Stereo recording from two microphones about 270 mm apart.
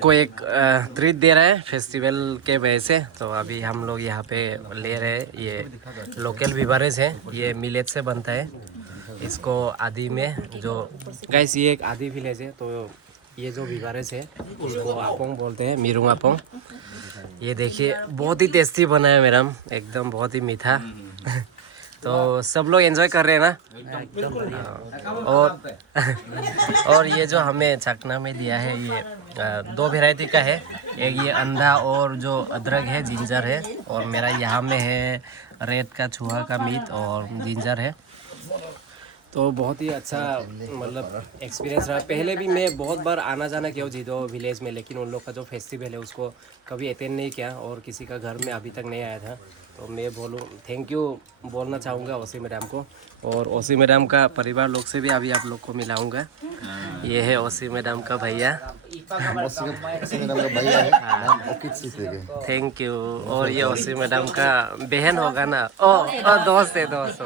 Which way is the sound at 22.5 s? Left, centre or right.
Centre.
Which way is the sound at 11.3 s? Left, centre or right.
Right.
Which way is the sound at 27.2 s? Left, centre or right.
Centre.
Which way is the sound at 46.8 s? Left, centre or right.
Centre.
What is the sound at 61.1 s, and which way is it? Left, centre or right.
Speech, centre.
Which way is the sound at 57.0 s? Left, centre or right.
Centre.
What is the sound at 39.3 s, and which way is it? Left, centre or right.
Speech, right.